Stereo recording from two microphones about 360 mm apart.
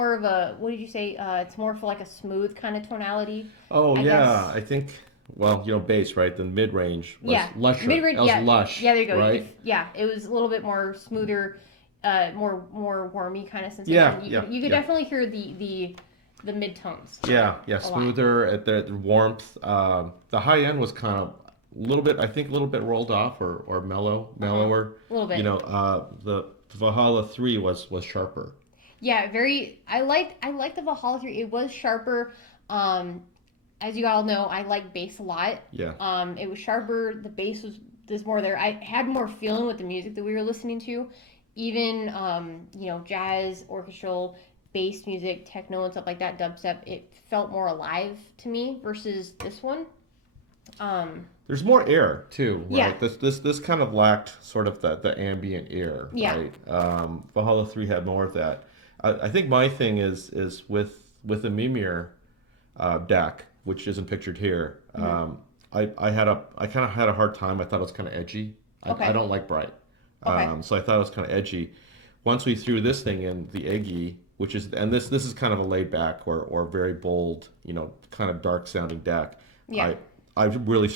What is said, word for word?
more of a, what did you say? Uh, it's more for like a smooth kind of tonality. Oh, I yeah. Guess. I think, well, you know, bass, right? The mid-range was yeah. lusher. Mid-range, that was yeah. lush. Yeah, there you go. Right? It, yeah, it was a little bit more smoother, uh, more more wormy kind of sensation. Yeah, you, yeah. You could yeah. definitely hear the, the, the mid-tones. Yeah, yeah, smoother at the, the warmth. Uh, the high end was kind of a little bit, I think, a little bit rolled off or, or mellow, mellower. Uh-huh. A little bit. You know, uh, the Valhalla three was, was sharper. Yeah, very. I liked I liked the Valhalla three. It was sharper. Um, as you all know, I like bass a lot. Yeah. Um, it was sharper. The bass was there's more there. I had more feeling with the music that we were listening to, even um, you know, jazz, orchestral, bass music, techno, and stuff like that. Dubstep. It felt more alive to me versus this one. Um, There's more air too, right? Yeah. This this this kind of lacked sort of the the ambient air. Yeah. Right. Um, Valhalla three had more of that. I think my thing is is with with the Mimir uh, D A C, which isn't pictured here. Mm-hmm. Um, I I had a I kind of had a hard time. I thought it was kind of edgy. I, okay. I don't like bright, okay. um, so I thought it was kind of edgy. Once we threw this thing in, the Eggy, which is and this this is kind of a laid back or or very bold, you know, kind of dark sounding D A C. Yeah. I I really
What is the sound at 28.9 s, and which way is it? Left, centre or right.
Speech, left.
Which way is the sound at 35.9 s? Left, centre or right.
Centre.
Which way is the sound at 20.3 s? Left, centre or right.
Right.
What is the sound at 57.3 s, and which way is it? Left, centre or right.
Speech, right.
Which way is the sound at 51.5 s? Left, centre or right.
Right.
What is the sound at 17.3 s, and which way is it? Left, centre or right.
Speech, right.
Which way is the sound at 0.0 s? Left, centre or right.
Left.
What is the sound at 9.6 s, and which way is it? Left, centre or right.
A woman's voice, left.